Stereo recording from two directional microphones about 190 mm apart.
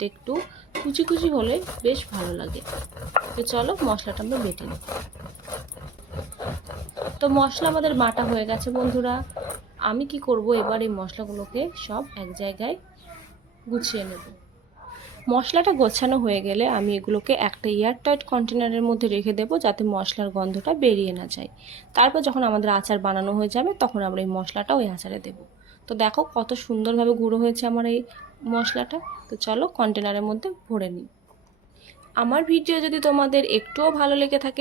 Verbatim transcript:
দেখতে একটু কুচি কুচি হলে বেশ ভালো লাগে। তো চলো মশলাটা আমরা বেটে নিই। তো মশলা আমাদের বাটা হয়ে গেছে বন্ধুরা। আমি কি করব, এবার এই মশলাগুলোকে সব এক জায়গায় গুছিয়ে নেব। মশলাটা গোছানো হয়ে গেলে আমি এগুলোকে একটা এয়ারটাইট কন্টেনারের মধ্যে রেখে দেবো, যাতে মশলার গন্ধটা বেরিয়ে না যায়। তারপর যখন আমাদের আচার বানানো হয়ে যাবে তখন আমরা এই মশলাটা ওই আচারে দেব। তো দেখো কত সুন্দরভাবে গুঁড়ো হয়েছে আমার এই মশলাটা। তো চলো কন্টেনারের মধ্যে ভরে নিই। আমার ভিডিও যদি তোমাদের একটুও ভালো লেগে থাকে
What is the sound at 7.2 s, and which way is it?
A woman's voice, 25° right (ahead or behind).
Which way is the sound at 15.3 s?
30° right (ahead or behind).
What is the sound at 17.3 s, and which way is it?
Speech, 35° right (ahead or behind).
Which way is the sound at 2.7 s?
15° left (ahead or behind).